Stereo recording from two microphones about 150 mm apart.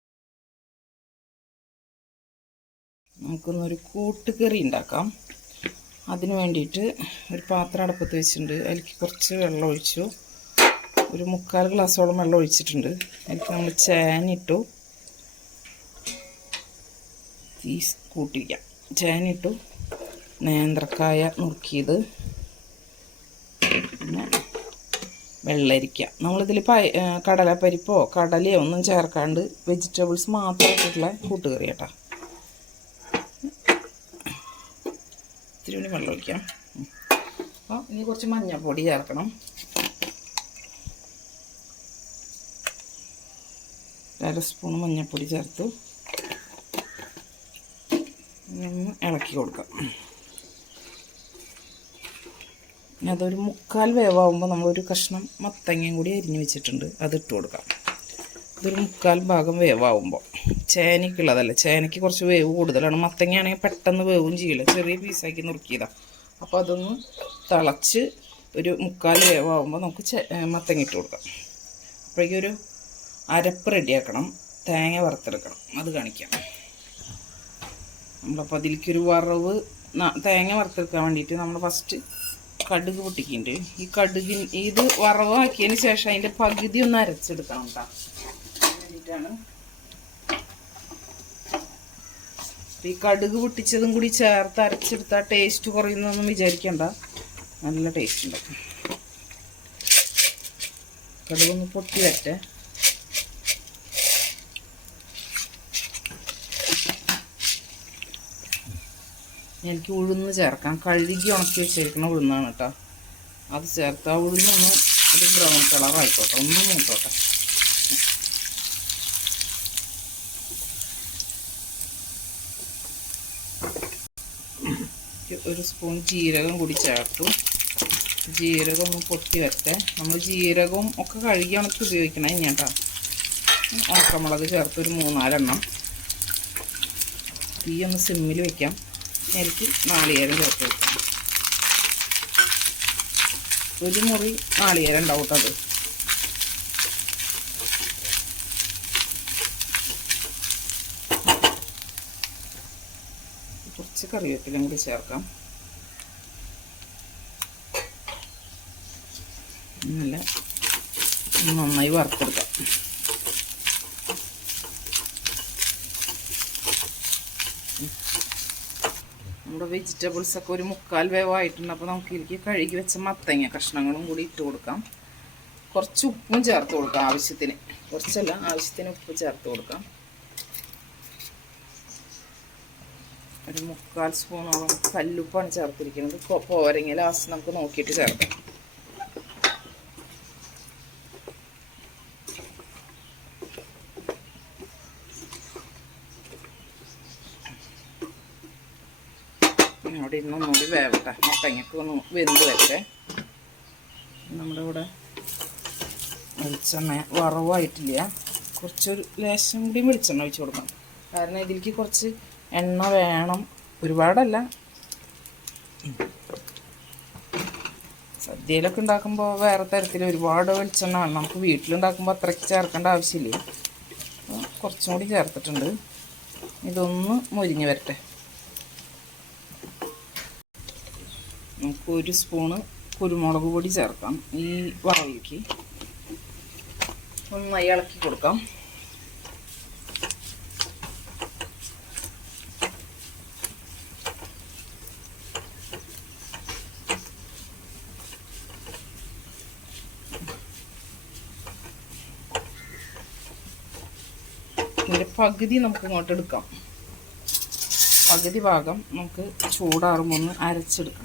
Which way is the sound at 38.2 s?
70° left (ahead or behind).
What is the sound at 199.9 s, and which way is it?
Cutlery, 15° left (ahead or behind).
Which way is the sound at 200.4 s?
15° left (ahead or behind).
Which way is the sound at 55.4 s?
60° left (ahead or behind).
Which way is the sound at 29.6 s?
20° left (ahead or behind).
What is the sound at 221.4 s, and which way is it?
Speech, 25° left (ahead or behind).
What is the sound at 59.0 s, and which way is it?
Speech, 55° left (ahead or behind).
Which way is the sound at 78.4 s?
40° left (ahead or behind).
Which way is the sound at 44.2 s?
40° left (ahead or behind).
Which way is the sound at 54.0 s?
10° left (ahead or behind).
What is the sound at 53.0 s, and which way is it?
Speech, 30° left (ahead or behind).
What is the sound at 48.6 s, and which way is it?
Speech, 55° left (ahead or behind).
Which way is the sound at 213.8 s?
15° left (ahead or behind).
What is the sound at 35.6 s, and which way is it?
Speech, 60° left (ahead or behind).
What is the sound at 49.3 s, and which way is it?
Speech, 25° left (ahead or behind).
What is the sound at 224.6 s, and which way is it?
Speech, 20° left (ahead or behind).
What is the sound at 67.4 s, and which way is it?
Speech, 60° left (ahead or behind).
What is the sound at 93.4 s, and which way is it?
Speech, 60° left (ahead or behind).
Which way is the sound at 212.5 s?
45° left (ahead or behind).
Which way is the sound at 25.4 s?
50° left (ahead or behind).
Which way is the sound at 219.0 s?
15° left (ahead or behind).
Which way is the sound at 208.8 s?
30° left (ahead or behind).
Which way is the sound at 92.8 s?
40° left (ahead or behind).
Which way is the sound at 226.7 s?
15° left (ahead or behind).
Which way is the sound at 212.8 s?
30° left (ahead or behind).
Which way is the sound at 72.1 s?
50° left (ahead or behind).